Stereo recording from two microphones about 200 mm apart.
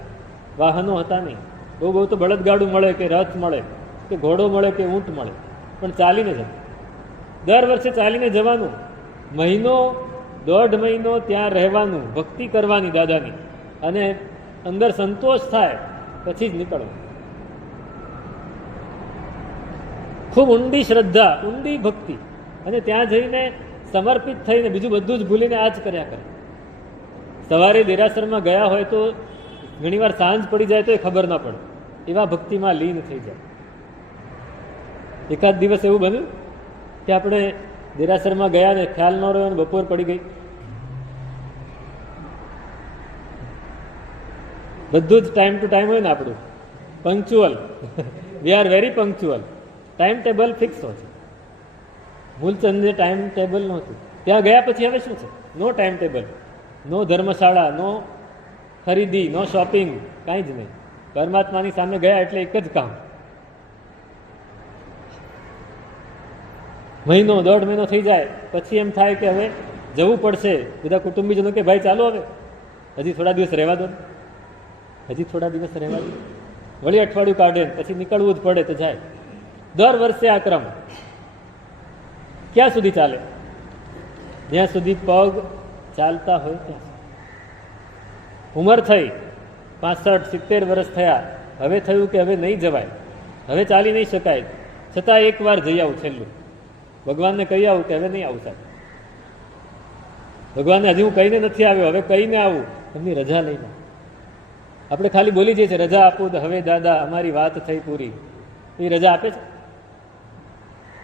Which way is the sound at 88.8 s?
30° right (ahead or behind).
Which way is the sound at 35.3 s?
35° right (ahead or behind).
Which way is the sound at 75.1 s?
30° right (ahead or behind).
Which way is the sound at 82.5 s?
30° right (ahead or behind).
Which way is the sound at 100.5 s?
35° right (ahead or behind).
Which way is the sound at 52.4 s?
30° right (ahead or behind).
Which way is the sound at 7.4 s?
35° right (ahead or behind).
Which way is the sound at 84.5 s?
30° right (ahead or behind).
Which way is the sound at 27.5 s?
30° right (ahead or behind).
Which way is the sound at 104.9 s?
30° right (ahead or behind).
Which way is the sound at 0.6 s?
35° right (ahead or behind).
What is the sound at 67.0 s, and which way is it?
A man's voice, 30° right (ahead or behind).